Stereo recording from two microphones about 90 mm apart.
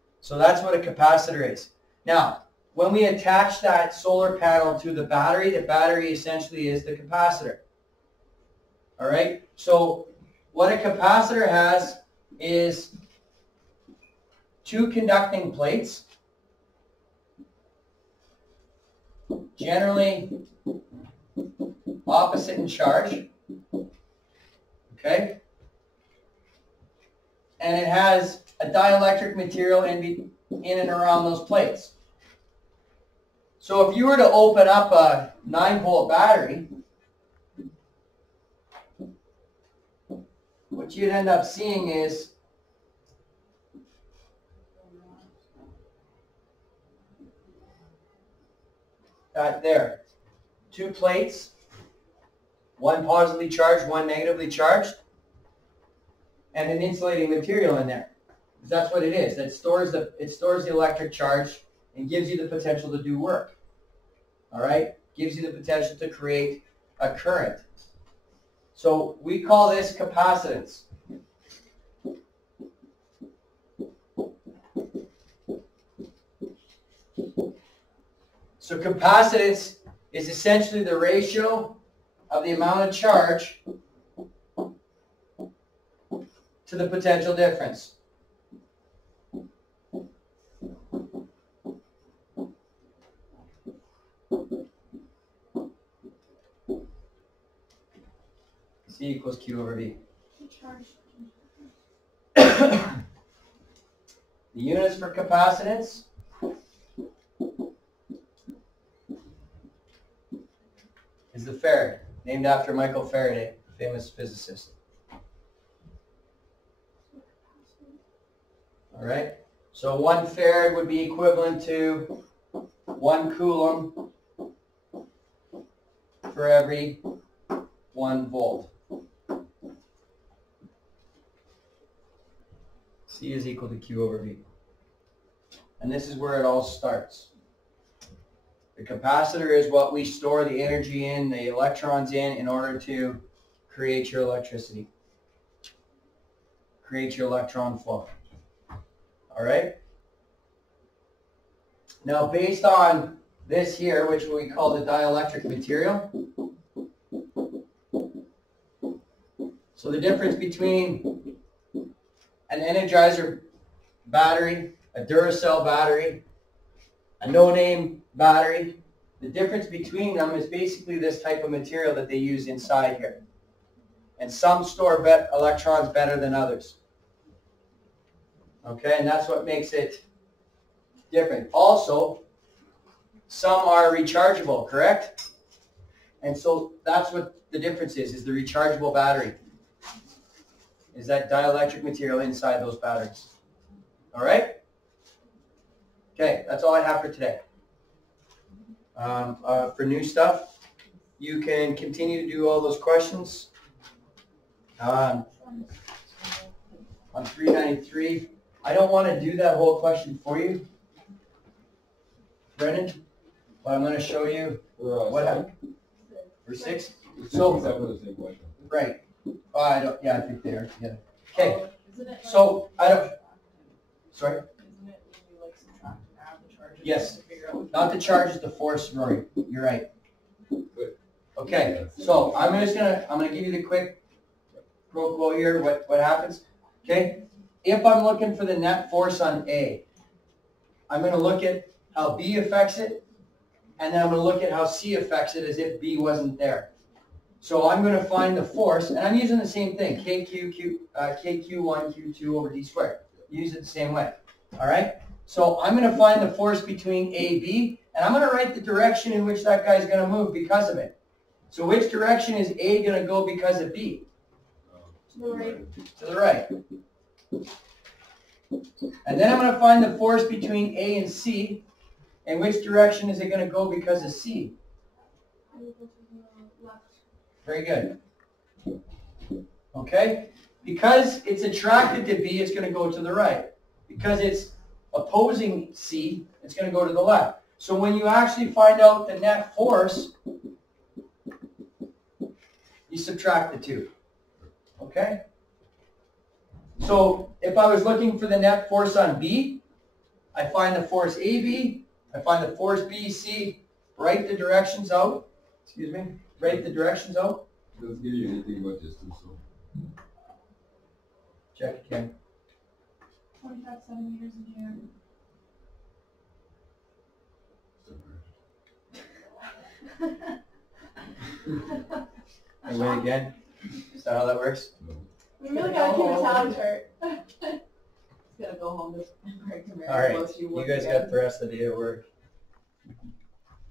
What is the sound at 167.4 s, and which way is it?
Speech, 15° left (ahead or behind).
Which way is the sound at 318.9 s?
5° right (ahead or behind).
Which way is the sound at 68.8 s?
Centre (ahead or behind).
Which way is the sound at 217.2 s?
5° right (ahead or behind).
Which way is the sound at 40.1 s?
Centre (ahead or behind).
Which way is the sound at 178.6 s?
5° left (ahead or behind).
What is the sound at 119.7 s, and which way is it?
Speech, centre (ahead or behind).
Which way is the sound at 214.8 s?
Centre (ahead or behind).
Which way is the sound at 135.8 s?
5° left (ahead or behind).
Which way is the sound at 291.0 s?
Centre (ahead or behind).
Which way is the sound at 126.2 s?
Centre (ahead or behind).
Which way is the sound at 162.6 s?
Centre (ahead or behind).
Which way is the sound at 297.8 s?
15° right (ahead or behind).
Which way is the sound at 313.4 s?
25° right (ahead or behind).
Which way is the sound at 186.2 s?
Centre (ahead or behind).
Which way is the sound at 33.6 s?
Centre (ahead or behind).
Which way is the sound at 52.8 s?
Centre (ahead or behind).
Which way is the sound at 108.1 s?
Centre (ahead or behind).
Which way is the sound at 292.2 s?
Centre (ahead or behind).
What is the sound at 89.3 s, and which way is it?
Heart murmur, centre (ahead or behind).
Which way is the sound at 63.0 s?
Centre (ahead or behind).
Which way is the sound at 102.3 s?
10° left (ahead or behind).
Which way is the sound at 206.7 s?
25° right (ahead or behind).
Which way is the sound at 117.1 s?
5° right (ahead or behind).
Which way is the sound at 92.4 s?
Centre (ahead or behind).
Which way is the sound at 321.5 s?
Centre (ahead or behind).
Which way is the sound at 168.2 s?
Centre (ahead or behind).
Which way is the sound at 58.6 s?
15° right (ahead or behind).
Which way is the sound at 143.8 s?
5° left (ahead or behind).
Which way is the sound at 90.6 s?
Centre (ahead or behind).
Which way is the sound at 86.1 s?
Centre (ahead or behind).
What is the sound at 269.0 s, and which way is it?
Speech, centre (ahead or behind).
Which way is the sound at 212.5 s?
5° right (ahead or behind).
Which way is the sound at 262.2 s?
5° right (ahead or behind).